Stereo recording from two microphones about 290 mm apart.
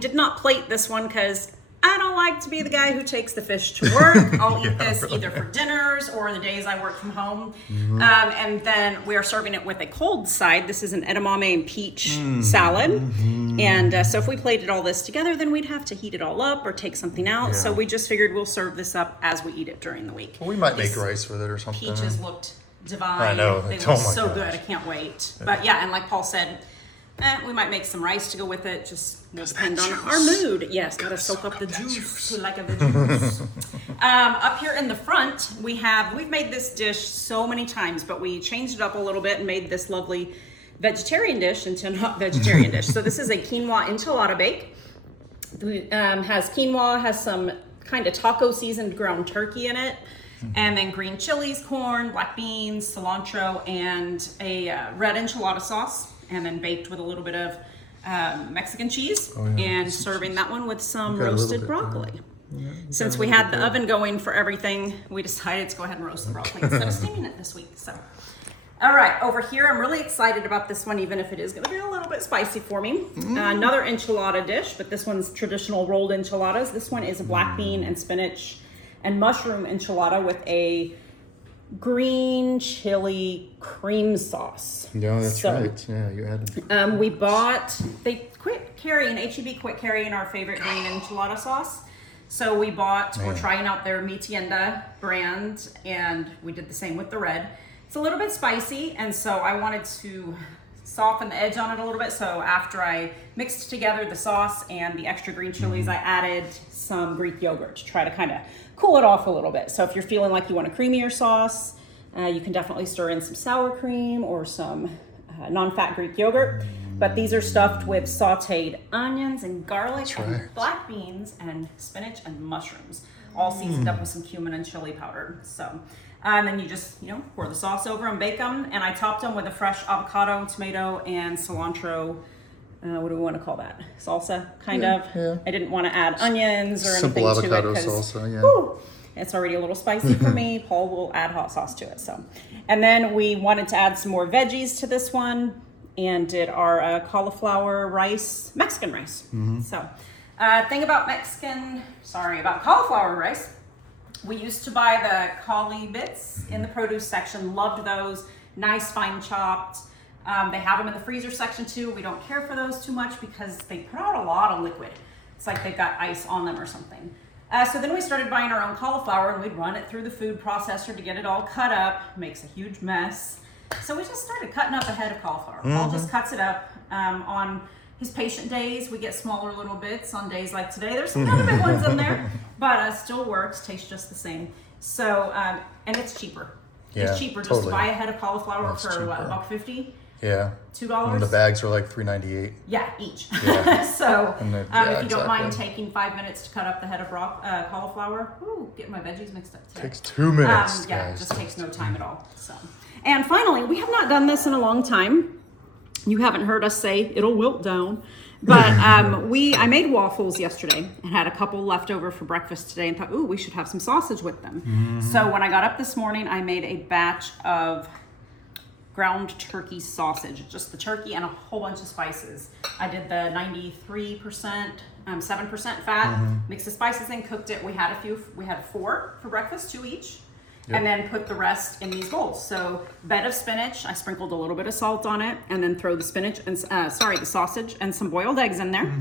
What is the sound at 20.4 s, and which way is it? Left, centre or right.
A man's voice, centre.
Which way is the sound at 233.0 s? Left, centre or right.
Centre.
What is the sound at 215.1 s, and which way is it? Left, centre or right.
A woman's voice, centre.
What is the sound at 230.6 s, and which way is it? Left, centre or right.
A man's voice, centre.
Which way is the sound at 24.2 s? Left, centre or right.
Centre.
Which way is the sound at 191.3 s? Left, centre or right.
Centre.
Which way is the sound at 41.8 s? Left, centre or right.
Centre.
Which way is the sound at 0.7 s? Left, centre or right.
Centre.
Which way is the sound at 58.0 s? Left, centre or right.
Centre.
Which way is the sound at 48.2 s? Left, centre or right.
Centre.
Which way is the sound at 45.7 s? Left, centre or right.
Centre.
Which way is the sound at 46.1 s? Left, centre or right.
Left.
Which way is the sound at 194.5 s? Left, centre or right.
Centre.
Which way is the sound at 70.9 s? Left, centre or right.
Centre.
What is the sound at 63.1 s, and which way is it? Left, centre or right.
A woman's voice, centre.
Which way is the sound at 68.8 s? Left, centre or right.
Centre.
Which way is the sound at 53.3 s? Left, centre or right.
Centre.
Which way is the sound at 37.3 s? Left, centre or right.
Centre.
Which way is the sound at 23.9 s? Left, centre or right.
Centre.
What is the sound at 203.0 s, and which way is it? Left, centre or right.
A woman's voice, centre.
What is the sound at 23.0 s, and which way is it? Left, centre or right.
Speech, centre.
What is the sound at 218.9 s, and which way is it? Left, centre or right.
A woman's voice, centre.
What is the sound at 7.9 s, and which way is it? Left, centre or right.
A man's voice, centre.